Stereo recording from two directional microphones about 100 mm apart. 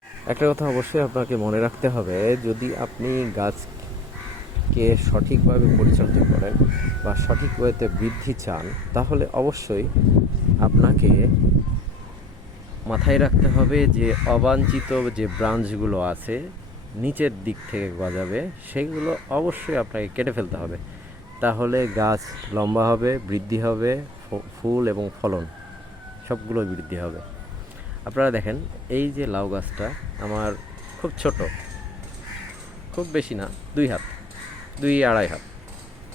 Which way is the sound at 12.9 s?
Centre (ahead or behind).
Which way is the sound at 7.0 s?
30° right (ahead or behind).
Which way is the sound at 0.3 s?
20° right (ahead or behind).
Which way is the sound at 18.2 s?
15° right (ahead or behind).